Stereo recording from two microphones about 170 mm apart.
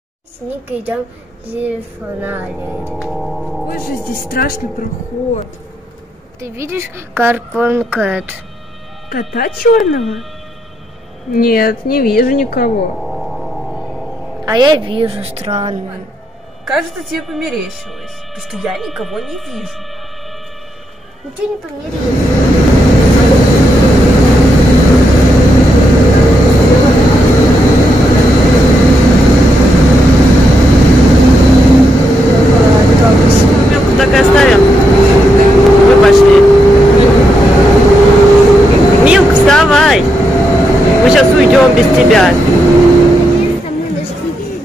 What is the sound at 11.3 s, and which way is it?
Speech, 60° left (ahead or behind).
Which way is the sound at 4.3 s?
55° left (ahead or behind).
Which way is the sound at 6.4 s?
15° right (ahead or behind).